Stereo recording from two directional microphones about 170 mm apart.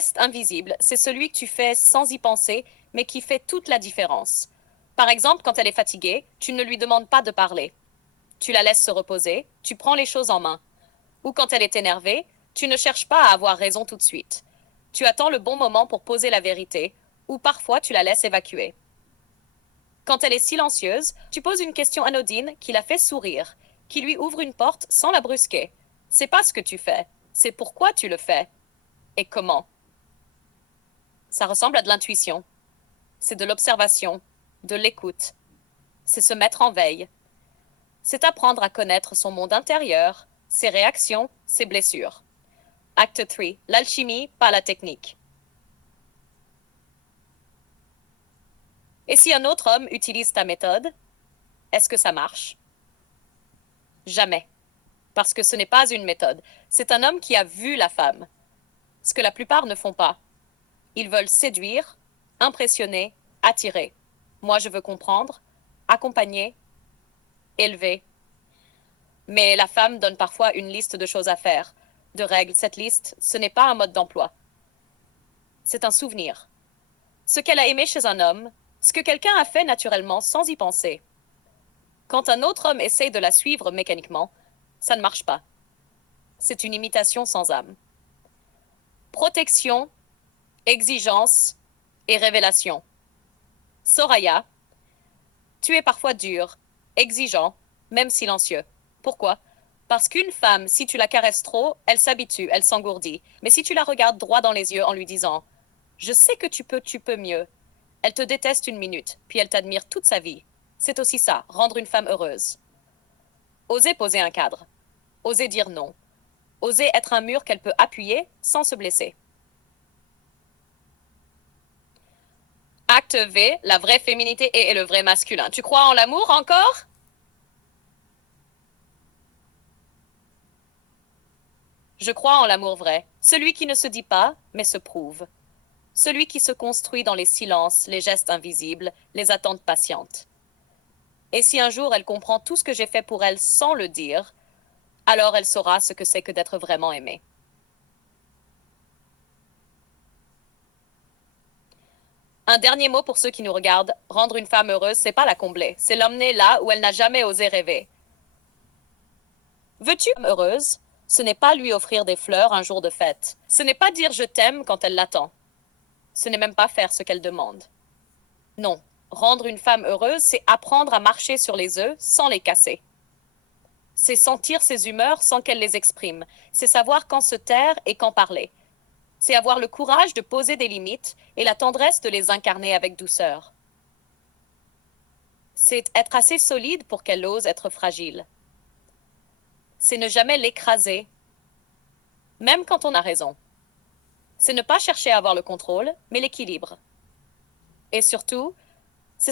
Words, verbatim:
geste invisible, c'est celui que tu fais sans y penser, mais qui fait toute la différence. Par exemple, quand elle est fatiguée, tu ne lui demandes pas de parler. Tu la laisses se reposer, tu prends les choses en main. Ou quand elle est énervée, tu ne cherches pas à avoir raison tout de suite. Tu attends le bon moment pour poser la vérité, ou parfois tu la laisses évacuer. Quand elle est silencieuse, tu poses une question anodine qui la fait sourire, qui lui ouvre une porte sans la brusquer. C'est pas ce que tu fais, c'est pourquoi tu le fais. Et comment. Ça ressemble à de l'intuition. C'est de l'observation, de l'écoute. C'est se mettre en veille. C'est apprendre à connaître son monde intérieur, ses réactions, ses blessures. Acte trois. L'alchimie, pas la technique. Et si un autre homme utilise ta méthode, est-ce que ça marche? Jamais. Parce que ce n'est pas une méthode. C'est un homme qui a vu la femme. Ce que la plupart ne font pas. Ils veulent séduire, impressionner, attirer. Moi, je veux comprendre, accompagner, élever. Mais la femme donne parfois une liste de choses à faire, de règles. Cette liste, ce n'est pas un mode d'emploi. C'est un souvenir. Ce qu'elle a aimé chez un homme, ce que quelqu'un a fait naturellement sans y penser. Quand un autre homme essaye de la suivre mécaniquement, ça ne marche pas. C'est une imitation sans âme. Protection, exigence et révélation. Soraya, tu es parfois dur, exigeant, même silencieux. Pourquoi? Parce qu'une femme, si tu la caresses trop, elle s'habitue, elle s'engourdit. Mais si tu la regardes droit dans les yeux en lui disant « Je sais que tu peux, tu peux mieux », elle te déteste une minute, puis elle t'admire toute sa vie. C'est aussi ça, rendre une femme heureuse. Oser poser un cadre. Oser dire non. Oser être un mur qu'elle peut appuyer sans se blesser. Acte V, la vraie féminité et le vrai masculin. Tu crois en l'amour encore? Je crois en l'amour vrai. Celui qui ne se dit pas, mais se prouve. Celui qui se construit dans les silences, les gestes invisibles, les attentes patientes. Et si un jour elle comprend tout ce que j'ai fait pour elle sans le dire, alors elle saura ce que c'est que d'être vraiment aimée. Un dernier mot pour ceux qui nous regardent. Rendre une femme heureuse, c'est pas la combler, c'est l'emmener là où elle n'a jamais osé rêver. Veux-tu une femme heureuse? Ce n'est pas lui offrir des fleurs un jour de fête. Ce n'est pas dire je t'aime quand elle l'attend. Ce n'est même pas faire ce qu'elle demande. Non, rendre une femme heureuse, c'est apprendre à marcher sur les œufs sans les casser. C'est sentir ses humeurs sans qu'elle les exprime. C'est savoir quand se taire et quand parler. C'est avoir le courage de poser des limites et la tendresse de les incarner avec douceur. C'est être assez solide pour qu'elle ose être fragile. C'est ne jamais l'écraser, même quand on a raison. C'est ne pas chercher à avoir le contrôle, mais l'équilibre. Et surtout,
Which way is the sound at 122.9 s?
50° left (ahead or behind).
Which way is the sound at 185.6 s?
50° left (ahead or behind).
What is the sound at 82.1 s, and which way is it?
A woman's voice, 50° left (ahead or behind).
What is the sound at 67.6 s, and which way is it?
A woman's voice, 50° left (ahead or behind).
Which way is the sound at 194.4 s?
50° left (ahead or behind).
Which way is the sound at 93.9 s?
50° left (ahead or behind).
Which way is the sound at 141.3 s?
50° left (ahead or behind).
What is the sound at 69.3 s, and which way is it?
A woman's voice, 50° left (ahead or behind).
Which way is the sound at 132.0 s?
50° left (ahead or behind).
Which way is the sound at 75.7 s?
50° left (ahead or behind).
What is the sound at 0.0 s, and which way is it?
A woman's voice, 50° left (ahead or behind).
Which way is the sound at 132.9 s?
50° left (ahead or behind).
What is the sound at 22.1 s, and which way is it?
Speech, 50° left (ahead or behind).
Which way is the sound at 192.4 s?
50° left (ahead or behind).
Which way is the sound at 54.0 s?
50° left (ahead or behind).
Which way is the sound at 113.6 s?
50° left (ahead or behind).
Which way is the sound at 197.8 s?
50° left (ahead or behind).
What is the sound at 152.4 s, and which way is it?
A woman's voice, 50° left (ahead or behind).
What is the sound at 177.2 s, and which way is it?
Speech, 50° left (ahead or behind).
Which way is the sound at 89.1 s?
50° left (ahead or behind).